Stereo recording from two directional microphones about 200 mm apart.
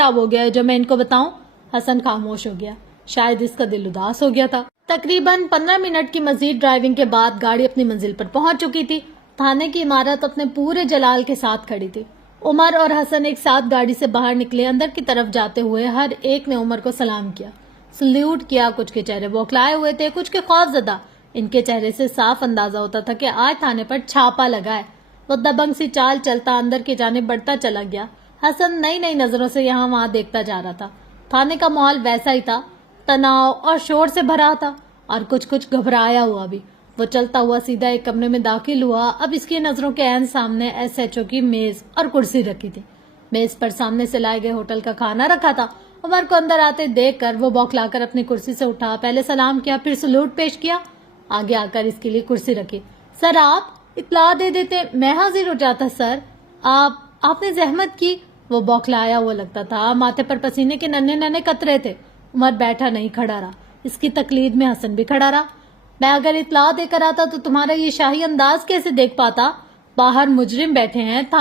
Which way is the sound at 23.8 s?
25° right (ahead or behind).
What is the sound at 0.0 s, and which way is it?
A woman's voice, 30° right (ahead or behind).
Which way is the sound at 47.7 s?
25° right (ahead or behind).